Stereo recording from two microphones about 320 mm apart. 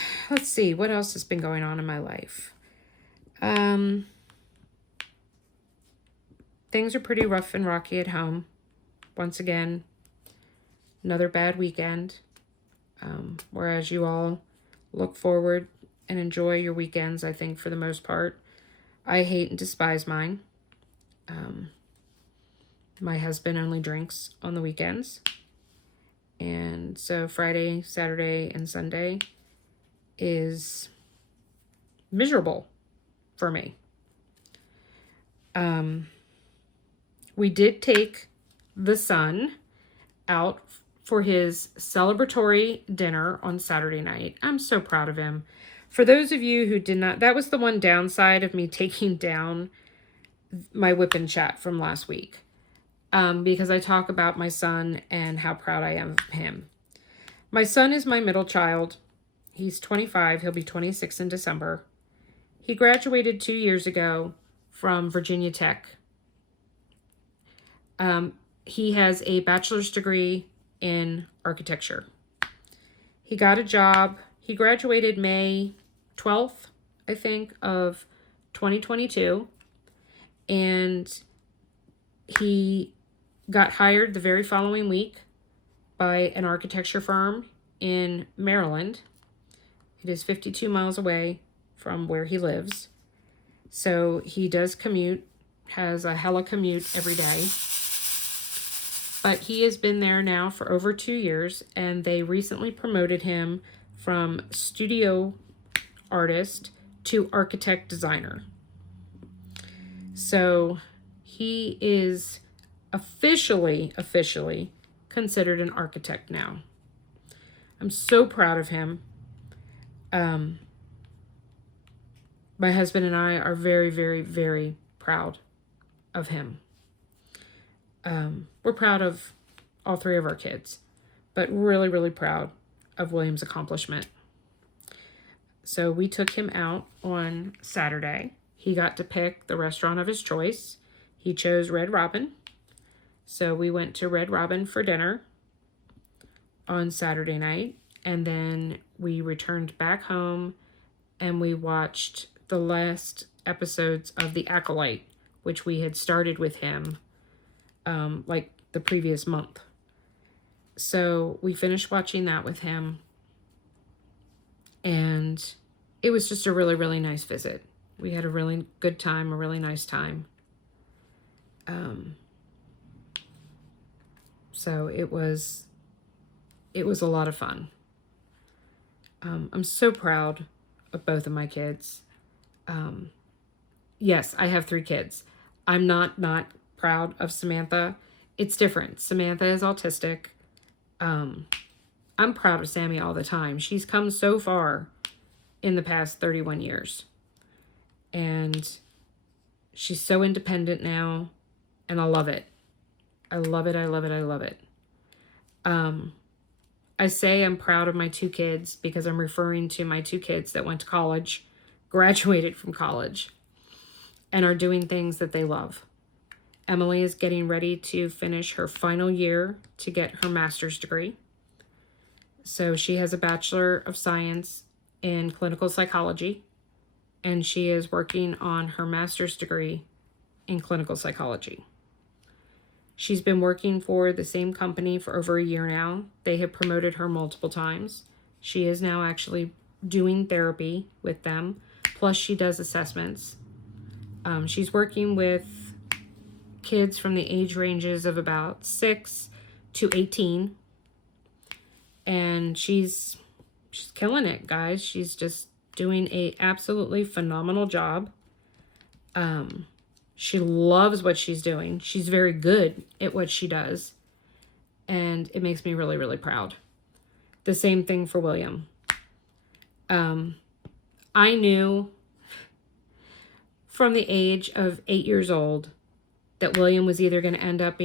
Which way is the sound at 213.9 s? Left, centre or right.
Centre.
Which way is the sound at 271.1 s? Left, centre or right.
Centre.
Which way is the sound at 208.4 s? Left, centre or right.
Centre.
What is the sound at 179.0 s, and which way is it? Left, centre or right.
Speech, centre.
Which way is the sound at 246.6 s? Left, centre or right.
Centre.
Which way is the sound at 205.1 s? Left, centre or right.
Centre.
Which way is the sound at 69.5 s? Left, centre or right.
Centre.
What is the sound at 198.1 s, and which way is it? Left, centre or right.
Speech, centre.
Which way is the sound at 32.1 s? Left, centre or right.
Centre.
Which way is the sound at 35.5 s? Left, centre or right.
Centre.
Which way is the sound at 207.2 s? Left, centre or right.
Centre.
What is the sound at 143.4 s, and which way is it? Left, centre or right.
Speech, centre.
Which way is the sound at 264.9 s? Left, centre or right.
Centre.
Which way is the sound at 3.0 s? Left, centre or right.
Centre.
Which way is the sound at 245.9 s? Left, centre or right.
Centre.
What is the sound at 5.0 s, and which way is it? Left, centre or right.
Finger snapping, centre.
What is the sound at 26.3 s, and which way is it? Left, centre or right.
Speech, centre.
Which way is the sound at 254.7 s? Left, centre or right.
Centre.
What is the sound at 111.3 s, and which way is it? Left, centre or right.
Speech, centre.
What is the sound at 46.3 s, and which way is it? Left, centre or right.
Speech, centre.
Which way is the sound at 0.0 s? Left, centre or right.
Centre.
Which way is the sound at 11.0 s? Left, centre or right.
Centre.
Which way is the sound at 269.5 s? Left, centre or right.
Centre.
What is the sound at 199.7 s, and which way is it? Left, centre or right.
Speech, centre.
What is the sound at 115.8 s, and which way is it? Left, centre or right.
Speech, centre.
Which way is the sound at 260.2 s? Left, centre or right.
Centre.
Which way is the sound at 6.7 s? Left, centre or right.
Centre.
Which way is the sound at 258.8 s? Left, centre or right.
Centre.